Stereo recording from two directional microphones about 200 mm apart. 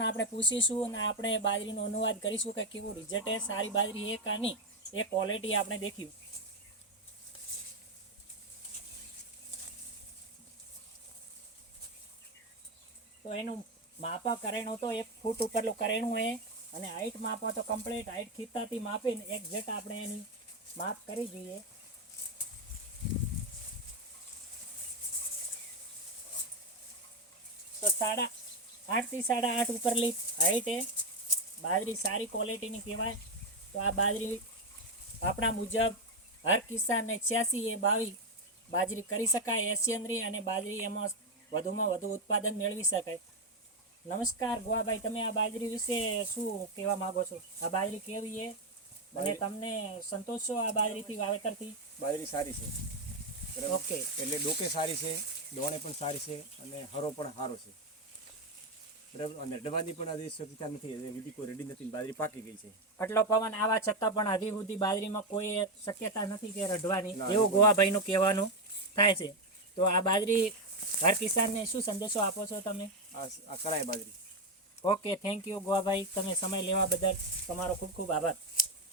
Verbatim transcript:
આપણે પૂછીશું અને આપણે બાજરીનો અનુવાદ કરીશું કે કેવું રિઝલ્ટ છે, સારી બાજરી છે કે નહીં, એ ક્વોલિટી આપણે દેખ્યું. તો એનું માપા કરેણું તો એક ફૂટ ઉપરનું કરેણું છે અને હાઈટ માપા તો કમ્પ્લીટ હાઈટ ખીતાથી માપીને એક્ઝેક્ટ આપણે એની માપ કરી દઈએ. તો સાડા આઠથી સાડા આઠ ઉપરલી હાઈટ છે. બાજરી સારી ક્વોલિટીની કહેવાય. તો આ બાજરી આપણા મુજબ હર કિસાનને છ્યાસી એ બાવીસ બાજરી કરી શકાય એસી અંદરી, અને બાજરી એમાં વધુમાં વધુ ઉત્પાદન મેળવી શકાય. નમસ્કાર ગોવાભાઈ, તમે આ બાજરી વિશે શું કહેવા માગો છો? આ બાજરી કેવી છે અને તમને સંતોષ છો આ બાજરીથી વાવેતરથી? બાજરી સારી છે. ઓકે, એટલે ડોકે સારી છે, દોણે પણ સારી છે અને હરો પણ સારો છે, બરાબર. અને ડબાની પણ હજી શક્યતા નથી, હજી કોઈ રેડી નથી, બાજરી પાકી ગઈ છે. આટલો પવન આવા છતાં પણ હજી સુધી બાજરીમાં કોઈ શક્યતા નથી કે રડવાની, એવું ગોવાભાઈનું કહેવાનું થાય છે. તો આ બાજરી હર કિસાનને શું સંદેશો આપો છો તમે? આ કરાય બાજરી. ઓકે, થેન્ક યુ ગોવાભાઈ, તમે સમય લેવા બદલ તમારો ખૂબ ખૂબ આભાર.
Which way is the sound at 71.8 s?
25° left (ahead or behind).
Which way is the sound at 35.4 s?
75° left (ahead or behind).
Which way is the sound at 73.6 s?
30° left (ahead or behind).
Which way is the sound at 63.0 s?
15° left (ahead or behind).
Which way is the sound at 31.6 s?
90° left.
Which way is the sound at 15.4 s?
65° left (ahead or behind).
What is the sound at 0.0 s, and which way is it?
Speech, 65° left (ahead or behind).